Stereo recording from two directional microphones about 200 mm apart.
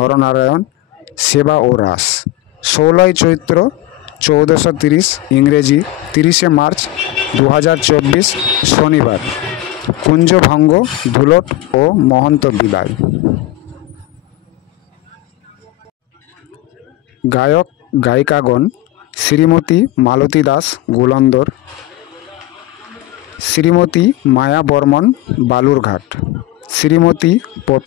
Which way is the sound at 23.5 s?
65° left (ahead or behind).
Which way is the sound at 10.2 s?
65° left (ahead or behind).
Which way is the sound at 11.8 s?
50° left (ahead or behind).